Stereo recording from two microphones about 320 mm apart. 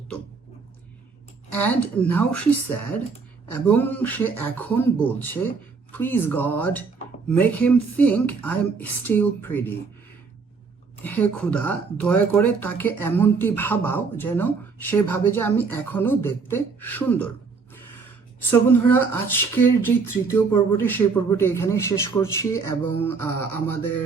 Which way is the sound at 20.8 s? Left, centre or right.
Centre.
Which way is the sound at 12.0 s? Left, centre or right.
Centre.